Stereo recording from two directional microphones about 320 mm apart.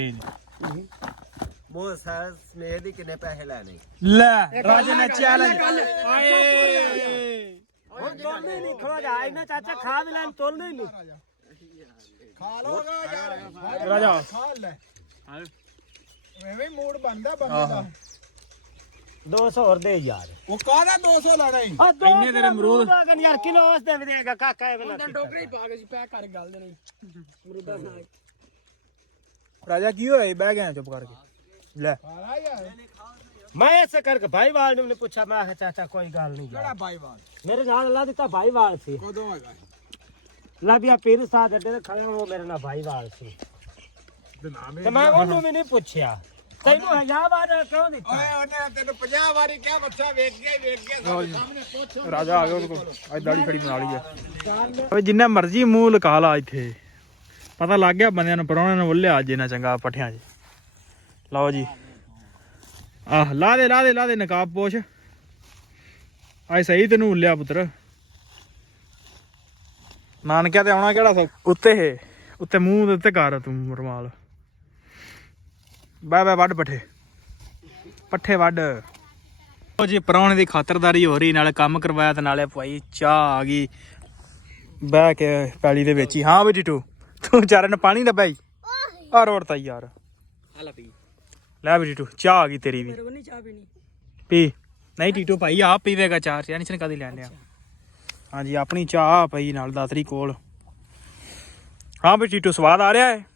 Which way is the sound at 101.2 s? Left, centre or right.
Centre.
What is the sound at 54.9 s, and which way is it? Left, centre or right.
Speech, centre.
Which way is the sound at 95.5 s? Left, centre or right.
Centre.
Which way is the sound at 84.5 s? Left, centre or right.
Right.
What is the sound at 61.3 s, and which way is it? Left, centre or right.
Speech, centre.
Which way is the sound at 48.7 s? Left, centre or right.
Centre.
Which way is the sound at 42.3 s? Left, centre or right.
Centre.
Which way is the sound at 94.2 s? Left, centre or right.
Centre.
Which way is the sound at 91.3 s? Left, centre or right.
Centre.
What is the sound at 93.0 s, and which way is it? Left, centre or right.
A man's voice, left.